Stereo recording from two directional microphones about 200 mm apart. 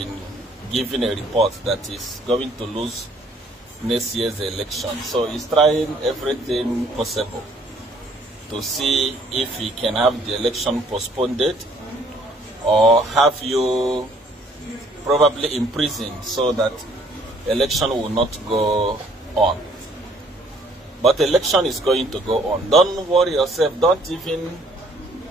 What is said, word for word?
giving a report that is going to lose next year's election. So he's trying everything possible to see if he can have the election postponed or have you probably imprisoned so that election will not go on. But election is going to go on. Don't worry yourself. Don't even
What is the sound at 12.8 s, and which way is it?
Mantra, centre (ahead or behind).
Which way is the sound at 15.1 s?
Centre (ahead or behind).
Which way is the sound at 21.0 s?
Centre (ahead or behind).